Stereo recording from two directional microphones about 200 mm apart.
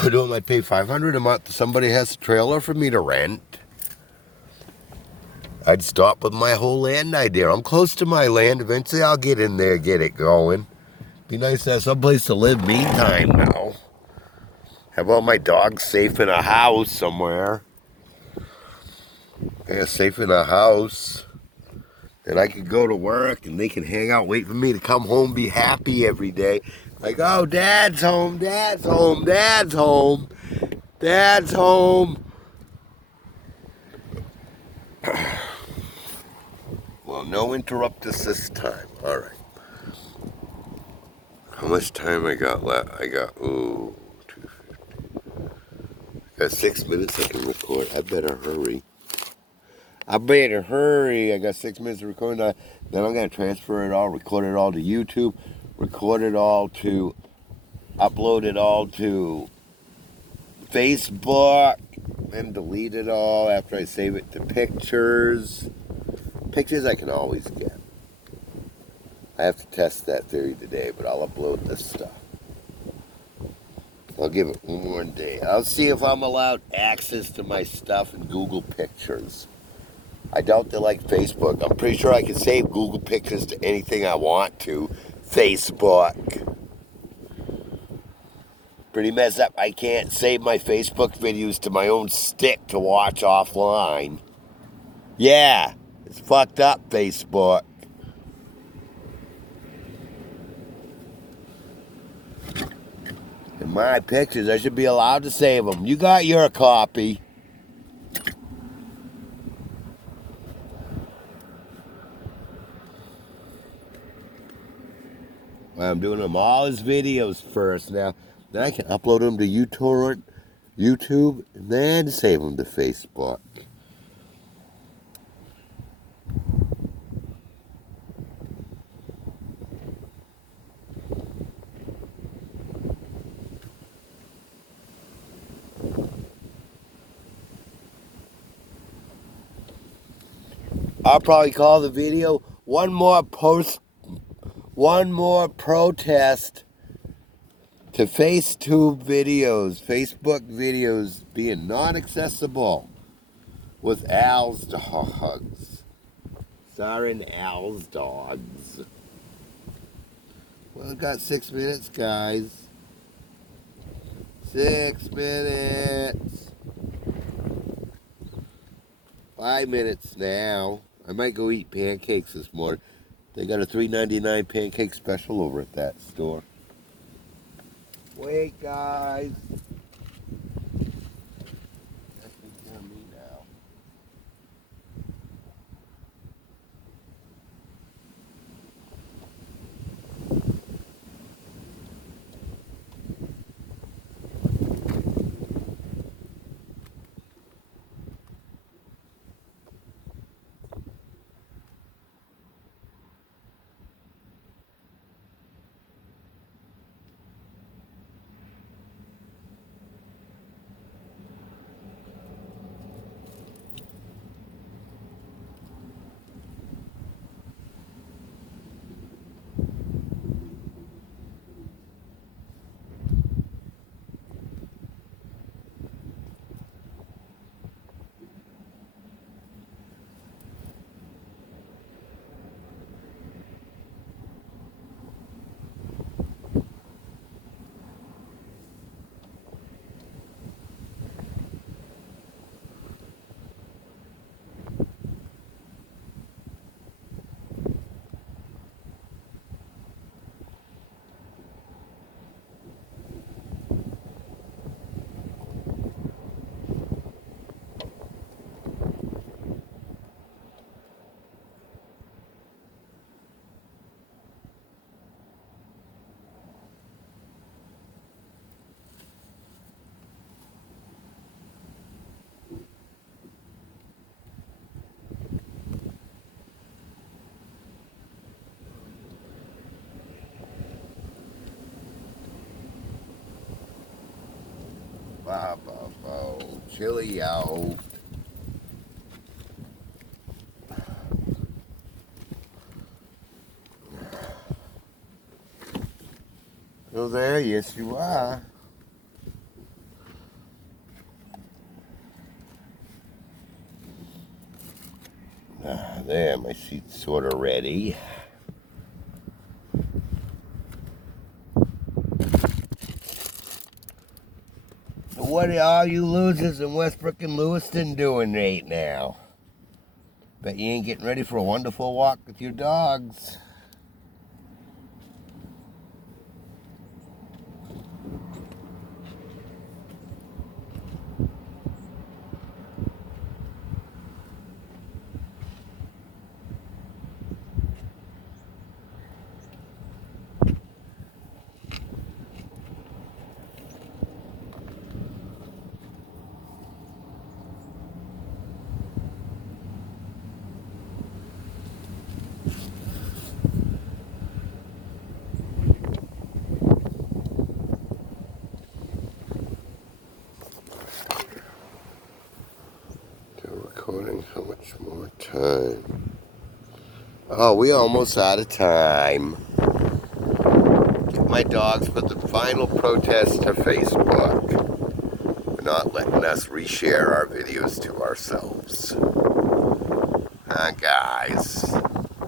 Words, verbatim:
But do I pay five hundred dollars a month? Somebody has a trailer for me to rent. I'd stop with my whole land idea. I'm close to my land. Eventually I'll get in there, get it going. Be nice to have someplace to live meantime now. How about my dog safe in a house somewhere? Yeah, safe in a house. Then I can go to work and they can hang out, wait for me to come home, be happy every day. Like, oh, Dad's home, Dad's home, Dad's home, Dad's home. Well, no interruptus this time. All right. How much time I got left? I got, ooh, two fifty. I got six minutes I can record. I better hurry. I better hurry. I got six minutes to record. Then I'm going to transfer it all, record it all to YouTube, record it all to, upload it all to Facebook, and delete it all after I save it to pictures. Pictures I can always get. I have to test that theory today, but I'll upload this stuff. I'll give it one more day. I'll see if I'm allowed access to my stuff in Google Pictures. I doubt they like Facebook. I'm pretty sure I can save Google Pictures to anything I want to. Facebook. Pretty messed up. I can't save my Facebook videos to my own stick to watch offline. Yeah, it's fucked up, Facebook. And my pictures, I should be allowed to save them. You got your copy. I'm doing them all as videos first now. Then I can upload them to YouTube, YouTube, and then save them to Facebook. I'll probably call the video one more post, one more protest to FaceTube videos, Facebook videos being non-accessible with Al's dogs. Starring Al's dogs. Well, I've got six minutes, guys. Six minutes. Five minutes now. I might go eat pancakes this morning. They got a three ninety-nine pancake special over at that store. Wait, guys. That's on me now. Wow, chilly out. Still there? Yes, you are. Ah, there, my seat's sort of ready. What are all you losers in Westbrook and Lewiston doing right now? Bet you ain't getting ready for a wonderful walk with your dogs. Recording how much more time? Oh, we almost out of time. Get my dogs put the final protest to Facebook for not letting us reshare our videos to ourselves. Huh, guys?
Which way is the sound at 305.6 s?
10° right (ahead or behind).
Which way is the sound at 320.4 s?
10° right (ahead or behind).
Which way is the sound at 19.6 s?
25° left (ahead or behind).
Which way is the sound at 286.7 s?
25° right (ahead or behind).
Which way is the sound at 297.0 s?
15° right (ahead or behind).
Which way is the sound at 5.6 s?
30° left (ahead or behind).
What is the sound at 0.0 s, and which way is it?
Speech, 25° left (ahead or behind).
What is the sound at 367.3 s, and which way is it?
Speech, 10° left (ahead or behind).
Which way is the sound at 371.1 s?
Centre (ahead or behind).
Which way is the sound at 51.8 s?
20° right (ahead or behind).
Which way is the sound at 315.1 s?
5° right (ahead or behind).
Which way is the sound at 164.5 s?
25° right (ahead or behind).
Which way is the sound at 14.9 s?
20° left (ahead or behind).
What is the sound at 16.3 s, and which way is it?
Speech, 5° right (ahead or behind).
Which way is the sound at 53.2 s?
5° right (ahead or behind).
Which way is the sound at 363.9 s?
5° left (ahead or behind).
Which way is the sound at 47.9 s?
25° left (ahead or behind).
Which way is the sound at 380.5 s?
5° left (ahead or behind).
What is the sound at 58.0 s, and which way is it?
Speech, 10° right (ahead or behind).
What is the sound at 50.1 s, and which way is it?
Speech, 5° right (ahead or behind).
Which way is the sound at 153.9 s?
25° right (ahead or behind).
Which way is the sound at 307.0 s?
10° right (ahead or behind).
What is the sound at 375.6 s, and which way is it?
Speech, centre (ahead or behind).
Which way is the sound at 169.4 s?
25° right (ahead or behind).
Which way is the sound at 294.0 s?
15° right (ahead or behind).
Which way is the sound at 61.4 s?
10° right (ahead or behind).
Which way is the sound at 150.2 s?
15° right (ahead or behind).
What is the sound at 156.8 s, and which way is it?
Speech, 25° right (ahead or behind).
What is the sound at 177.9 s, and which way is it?
Speech, 25° right (ahead or behind).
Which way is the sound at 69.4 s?
15° right (ahead or behind).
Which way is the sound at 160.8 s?
20° right (ahead or behind).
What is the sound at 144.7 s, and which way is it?
Speech, 15° right (ahead or behind).